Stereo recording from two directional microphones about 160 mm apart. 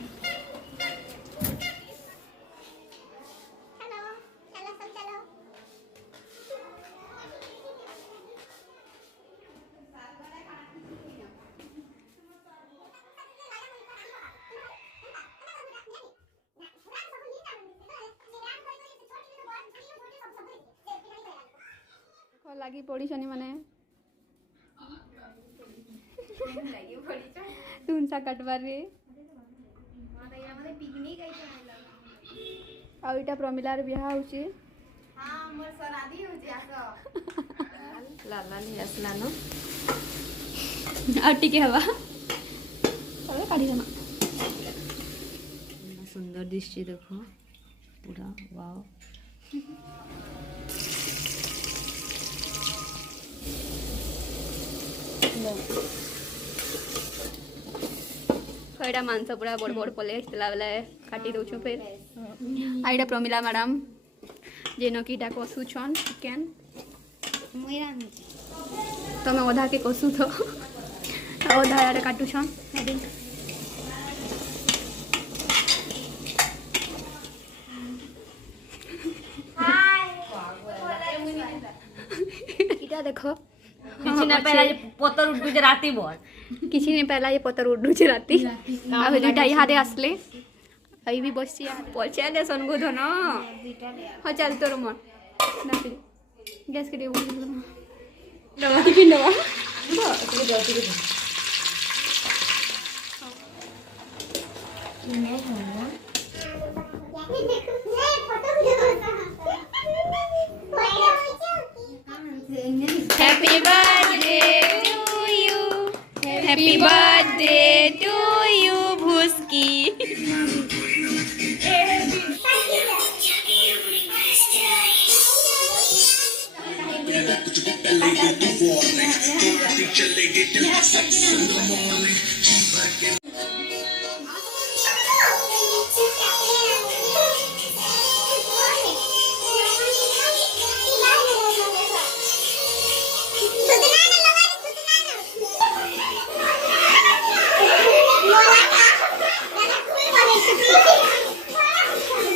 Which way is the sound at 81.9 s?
5° left (ahead or behind).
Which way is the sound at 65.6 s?
5° left (ahead or behind).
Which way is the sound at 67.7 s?
50° right (ahead or behind).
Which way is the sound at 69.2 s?
20° right (ahead or behind).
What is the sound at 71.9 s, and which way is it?
Speech, centre (ahead or behind).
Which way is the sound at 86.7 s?
Centre (ahead or behind).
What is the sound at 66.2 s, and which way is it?
Speech, 10° right (ahead or behind).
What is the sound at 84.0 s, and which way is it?
A woman's voice, 10° left (ahead or behind).